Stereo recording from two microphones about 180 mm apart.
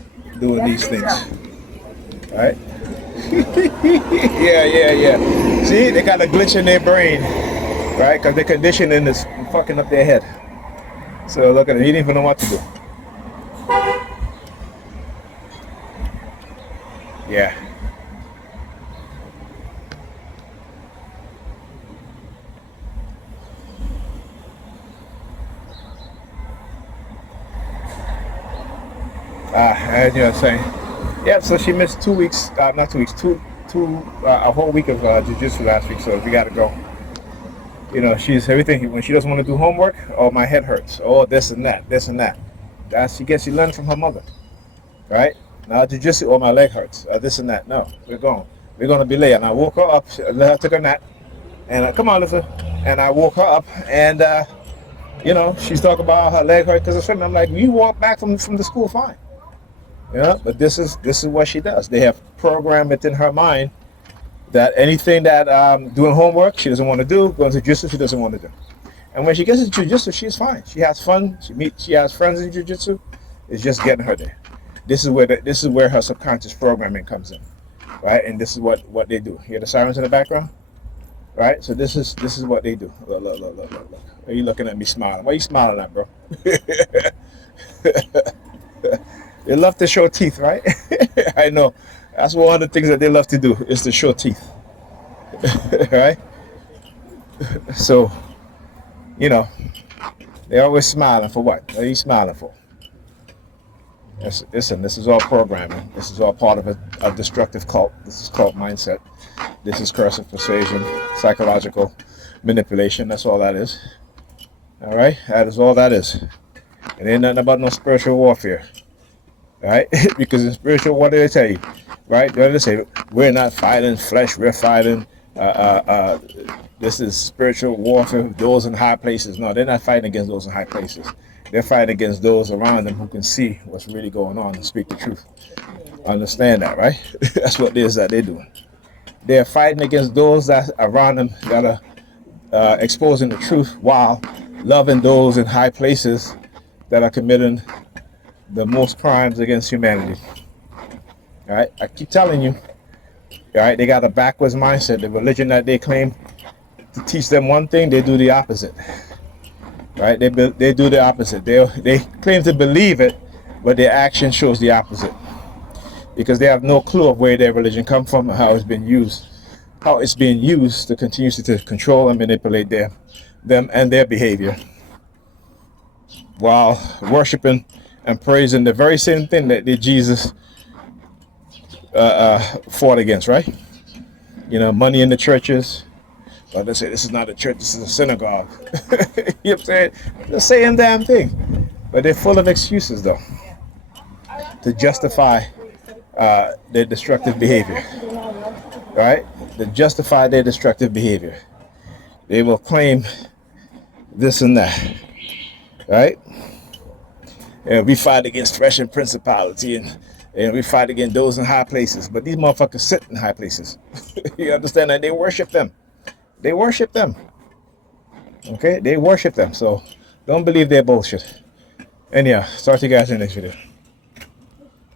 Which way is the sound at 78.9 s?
75° left (ahead or behind).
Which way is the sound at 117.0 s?
65° left (ahead or behind).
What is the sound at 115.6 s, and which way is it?
Speech, 75° left (ahead or behind).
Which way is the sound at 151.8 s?
60° left (ahead or behind).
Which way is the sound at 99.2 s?
55° left (ahead or behind).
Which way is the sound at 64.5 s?
85° left.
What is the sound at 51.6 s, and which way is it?
A man's voice, 40° left (ahead or behind).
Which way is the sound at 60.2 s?
60° left (ahead or behind).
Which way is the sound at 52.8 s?
55° left (ahead or behind).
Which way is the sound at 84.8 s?
70° left (ahead or behind).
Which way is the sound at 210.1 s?
60° left (ahead or behind).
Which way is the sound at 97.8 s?
60° left (ahead or behind).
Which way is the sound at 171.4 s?
70° left (ahead or behind).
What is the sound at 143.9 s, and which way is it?
Speech, 55° left (ahead or behind).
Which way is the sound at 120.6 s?
60° left (ahead or behind).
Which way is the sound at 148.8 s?
55° left (ahead or behind).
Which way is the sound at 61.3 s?
40° left (ahead or behind).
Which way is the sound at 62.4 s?
50° left (ahead or behind).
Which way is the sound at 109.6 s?
65° left (ahead or behind).